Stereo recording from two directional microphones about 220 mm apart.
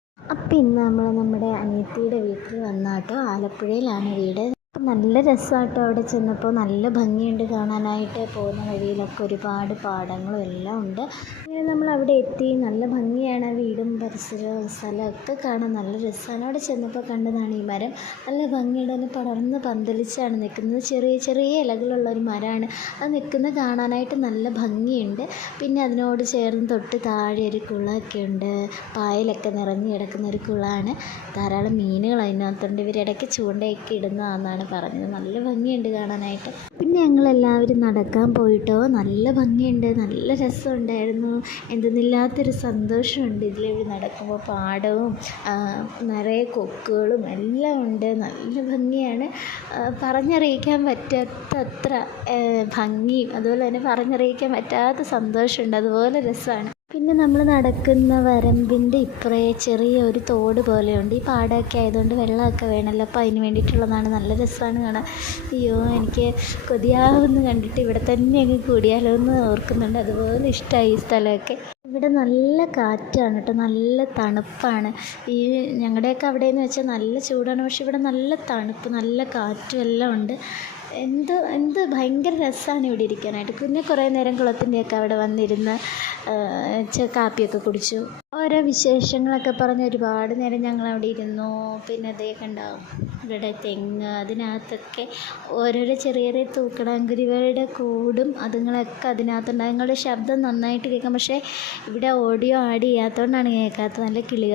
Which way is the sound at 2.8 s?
25° left (ahead or behind).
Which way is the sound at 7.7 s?
20° left (ahead or behind).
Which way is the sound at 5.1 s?
40° left (ahead or behind).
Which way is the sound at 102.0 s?
45° left (ahead or behind).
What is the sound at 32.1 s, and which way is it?
A woman's voice, 45° left (ahead or behind).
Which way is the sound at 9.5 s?
25° left (ahead or behind).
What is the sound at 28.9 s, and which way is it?
A woman's voice, 40° left (ahead or behind).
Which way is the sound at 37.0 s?
45° left (ahead or behind).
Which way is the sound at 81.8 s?
40° left (ahead or behind).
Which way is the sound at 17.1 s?
30° left (ahead or behind).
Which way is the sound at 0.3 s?
35° left (ahead or behind).